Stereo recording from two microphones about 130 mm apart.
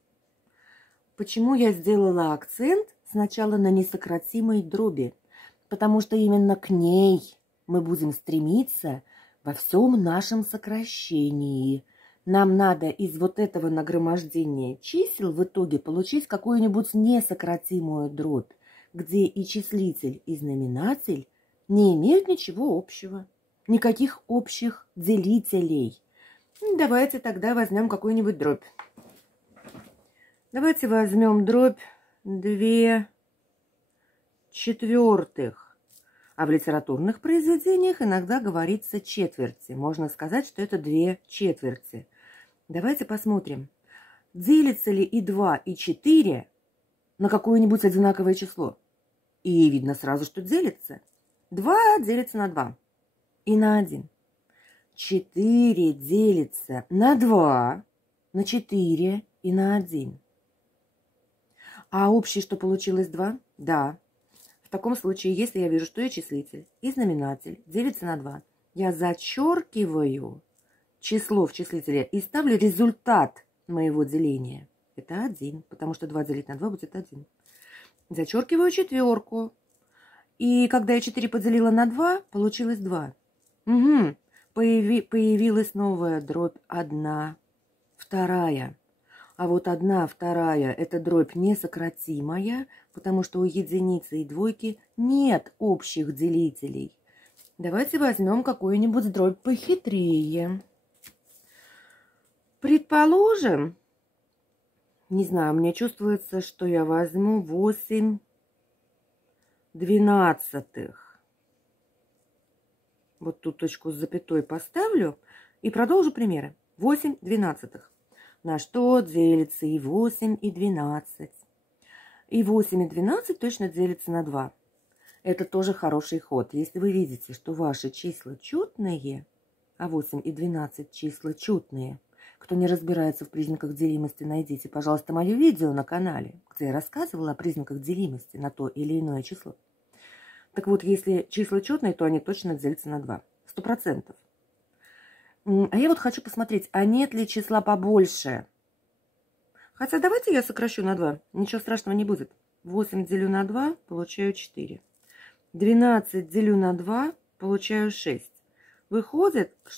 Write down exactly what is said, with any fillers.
Почему я сделала акцент сначала на несократимой дроби? Потому что именно к ней мы будем стремиться во всем нашем сокращении. Нам надо из вот этого нагромождения чисел в итоге получить какую-нибудь несократимую дробь, где и числитель, и знаменатель не имеют ничего общего, никаких общих делителей. Давайте тогда возьмем какую-нибудь дробь. Давайте возьмем дробь две четвертых. А в литературных произведениях иногда говорится четверти. Можно сказать, что это две четверти. Давайте посмотрим, делится ли и два, и четыре на какое-нибудь одинаковое число. И видно сразу, что делится. два делится на два и на один. четыре делится на два, на четыре и на один. А общее, что получилось два? Да. В таком случае, если я вижу, что и числитель, и знаменатель делится на два, я зачеркиваю число в числителе и ставлю результат моего деления. Это один, потому что два делить на два будет один. Зачеркиваю четверку. И когда я четыре поделила на два, получилось два. Угу. Появи, появилась новая дробь одна, вторая. А вот одна, вторая – это дробь несократимая, потому что у единицы и двойки нет общих делителей. Давайте возьмем какую-нибудь дробь похитрее. Предположим, не знаю, мне чувствуется, что я возьму восемь двенадцатых. Вот тут точку с запятой поставлю и продолжу примеры. восемь двенадцатых. На что делится и восемь, и двенадцать. И восемь, и двенадцать точно делится на два. Это тоже хороший ход. Если вы видите, что ваши числа чутные, а восемь и двенадцать числа чутные, кто не разбирается в признаках делимости, найдите, пожалуйста, мое видео на канале, где я рассказывала о признаках делимости на то или иное число. Так вот, если числа чутные, то они точно делятся на два. Сто процентов. А я вот хочу посмотреть, а нет ли числа побольше. Хотя давайте я сокращу на два. Ничего страшного не будет. восемь делю на два, получаю четыре. двенадцать делю на два, получаю шесть. Выходит,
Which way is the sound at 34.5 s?
15° left (ahead or behind).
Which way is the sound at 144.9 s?
15° left (ahead or behind).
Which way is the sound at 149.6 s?
15° left (ahead or behind).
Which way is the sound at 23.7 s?
30° left (ahead or behind).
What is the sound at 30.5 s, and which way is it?
Speech, 15° left (ahead or behind).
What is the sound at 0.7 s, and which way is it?
A woman's voice, 15° left (ahead or behind).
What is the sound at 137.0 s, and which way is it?
Speech, 25° left (ahead or behind).